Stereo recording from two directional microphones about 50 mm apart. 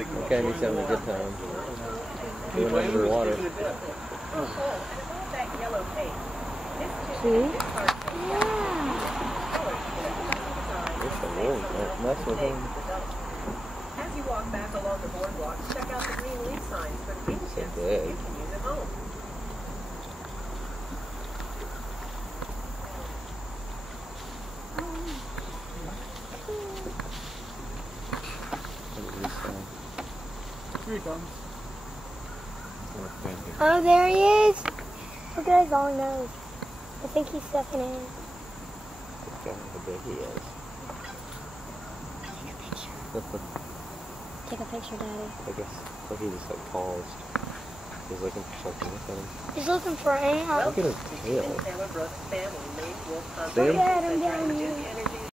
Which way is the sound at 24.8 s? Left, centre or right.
Centre.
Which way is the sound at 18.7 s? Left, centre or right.
Centre.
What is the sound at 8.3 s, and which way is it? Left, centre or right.
Vehicle, centre.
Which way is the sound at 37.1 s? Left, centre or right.
Centre.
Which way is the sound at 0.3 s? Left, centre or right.
Centre.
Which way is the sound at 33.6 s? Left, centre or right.
Centre.